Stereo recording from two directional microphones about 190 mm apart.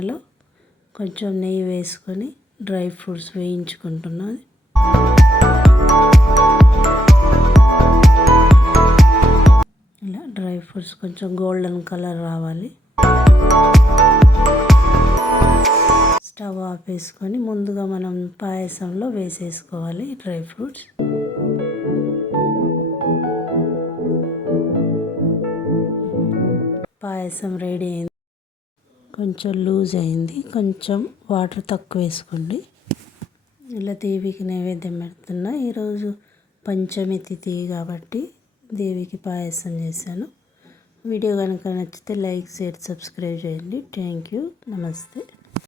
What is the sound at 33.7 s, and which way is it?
Speech, 15° left (ahead or behind).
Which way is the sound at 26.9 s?
10° left (ahead or behind).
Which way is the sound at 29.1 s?
30° left (ahead or behind).